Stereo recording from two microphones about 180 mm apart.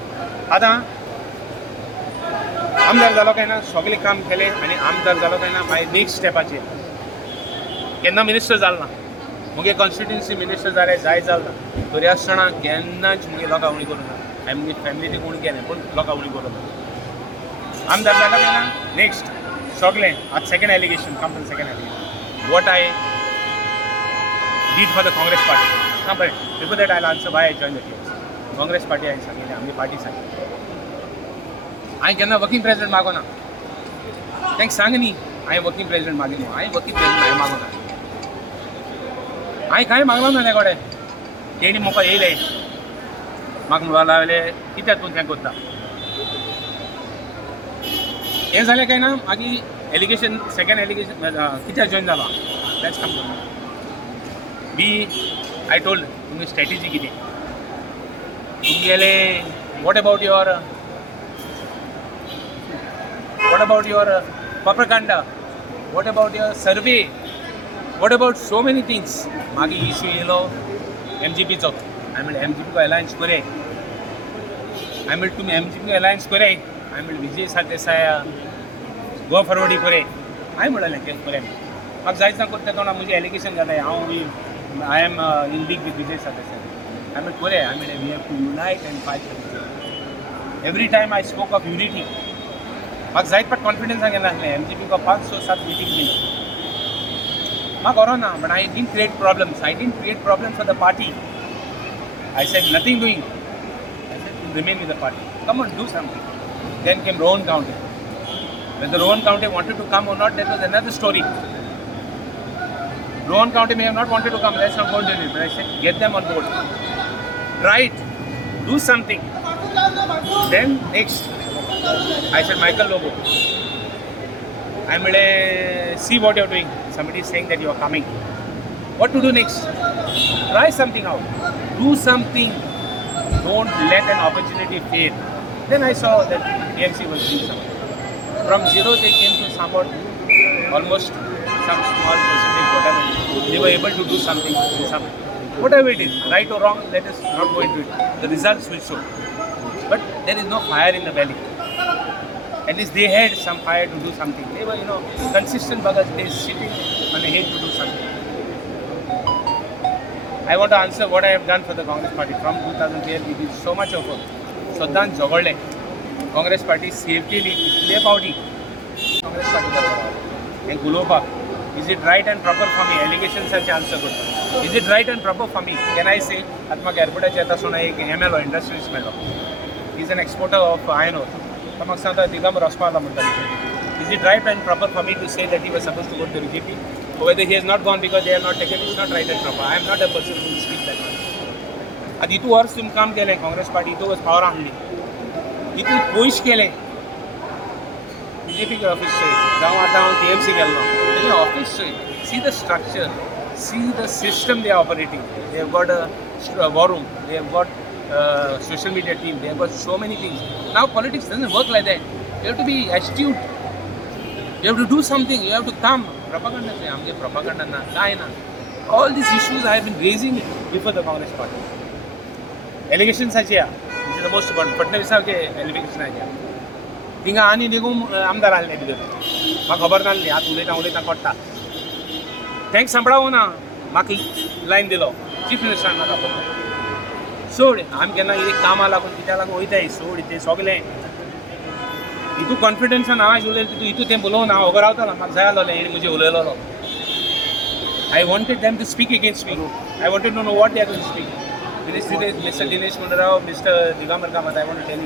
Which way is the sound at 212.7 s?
20° right (ahead or behind).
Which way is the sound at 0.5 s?
15° right (ahead or behind).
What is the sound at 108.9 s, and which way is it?
A man's voice, 15° right (ahead or behind).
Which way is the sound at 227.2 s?
15° right (ahead or behind).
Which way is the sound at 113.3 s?
15° right (ahead or behind).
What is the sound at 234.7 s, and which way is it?
Speech, 15° right (ahead or behind).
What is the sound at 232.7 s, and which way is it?
Speech, 15° right (ahead or behind).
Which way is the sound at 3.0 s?
15° right (ahead or behind).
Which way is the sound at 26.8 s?
10° right (ahead or behind).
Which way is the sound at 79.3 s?
15° right (ahead or behind).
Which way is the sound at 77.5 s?
10° right (ahead or behind).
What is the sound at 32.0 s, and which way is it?
A man's voice, 15° right (ahead or behind).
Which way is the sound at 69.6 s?
15° right (ahead or behind).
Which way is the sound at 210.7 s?
15° right (ahead or behind).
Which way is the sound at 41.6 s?
10° right (ahead or behind).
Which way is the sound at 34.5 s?
15° right (ahead or behind).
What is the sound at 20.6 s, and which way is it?
A man's voice, 15° right (ahead or behind).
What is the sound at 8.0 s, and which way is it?
A man's voice, 10° right (ahead or behind).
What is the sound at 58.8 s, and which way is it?
Speech, 10° right (ahead or behind).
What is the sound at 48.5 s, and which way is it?
Speech, 25° right (ahead or behind).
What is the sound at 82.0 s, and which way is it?
Speech, 15° right (ahead or behind).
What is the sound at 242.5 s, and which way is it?
Speech, 15° right (ahead or behind).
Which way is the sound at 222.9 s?
15° right (ahead or behind).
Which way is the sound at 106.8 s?
20° right (ahead or behind).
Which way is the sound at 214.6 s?
20° right (ahead or behind).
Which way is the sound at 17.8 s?
10° right (ahead or behind).